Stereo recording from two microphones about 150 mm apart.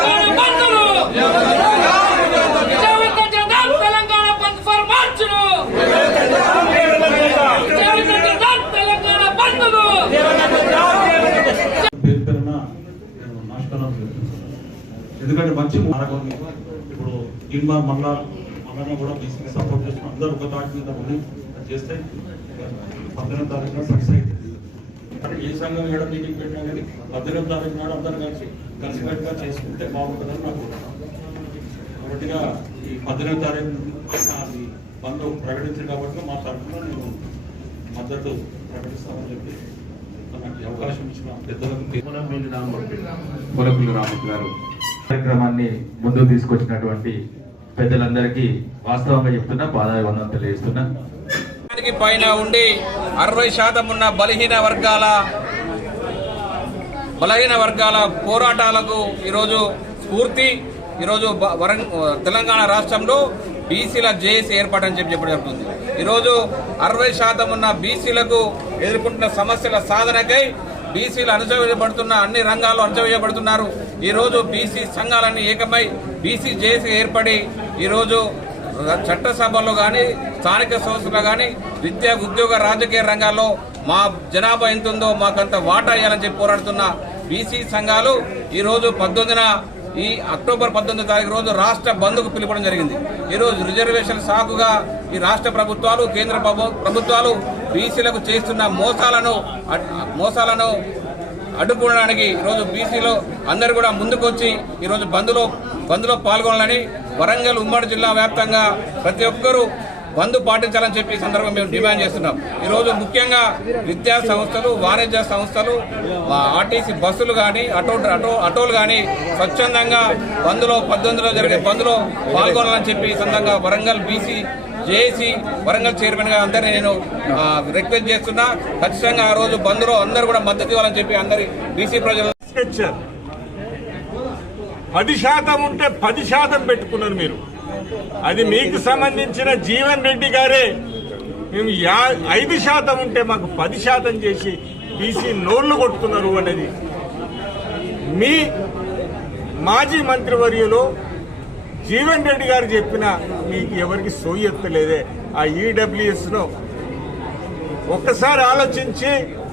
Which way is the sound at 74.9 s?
30° right (ahead or behind).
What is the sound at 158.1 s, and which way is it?
A man's voice, 10° right (ahead or behind).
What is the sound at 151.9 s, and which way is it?
A man's voice, 10° right (ahead or behind).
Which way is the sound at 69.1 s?
35° right (ahead or behind).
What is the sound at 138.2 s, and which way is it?
A man's voice, centre (ahead or behind).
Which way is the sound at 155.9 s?
15° right (ahead or behind).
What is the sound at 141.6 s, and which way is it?
A man's voice, 10° right (ahead or behind).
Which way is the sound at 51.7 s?
35° right (ahead or behind).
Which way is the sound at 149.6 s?
10° right (ahead or behind).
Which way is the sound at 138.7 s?
10° right (ahead or behind).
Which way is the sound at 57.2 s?
35° right (ahead or behind).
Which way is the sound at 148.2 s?
10° right (ahead or behind).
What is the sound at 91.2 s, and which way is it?
A man's voice, 30° right (ahead or behind).